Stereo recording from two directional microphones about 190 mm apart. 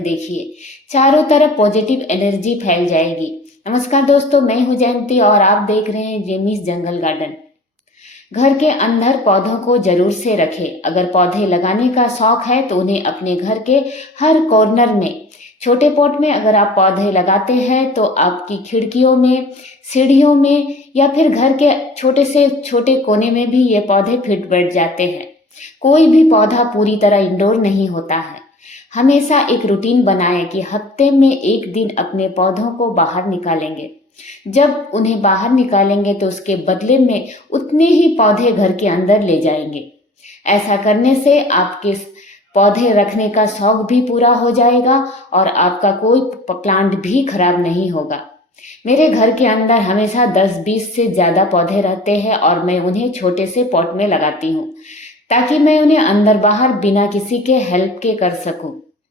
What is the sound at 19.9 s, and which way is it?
A woman's voice, 35° left (ahead or behind).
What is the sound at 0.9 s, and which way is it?
Speech, 35° left (ahead or behind).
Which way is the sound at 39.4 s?
40° left (ahead or behind).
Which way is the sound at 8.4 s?
35° left (ahead or behind).